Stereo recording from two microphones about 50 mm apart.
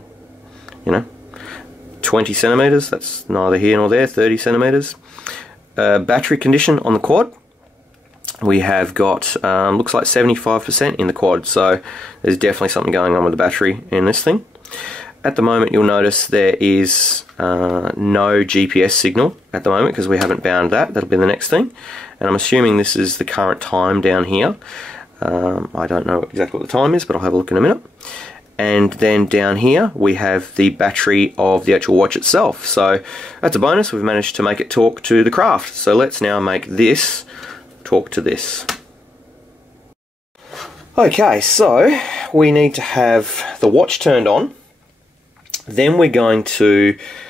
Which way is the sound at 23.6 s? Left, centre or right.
Centre.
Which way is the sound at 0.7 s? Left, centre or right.
Centre.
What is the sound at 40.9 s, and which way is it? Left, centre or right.
Speech, centre.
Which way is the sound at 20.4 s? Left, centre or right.
Centre.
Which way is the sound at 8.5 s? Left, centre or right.
Centre.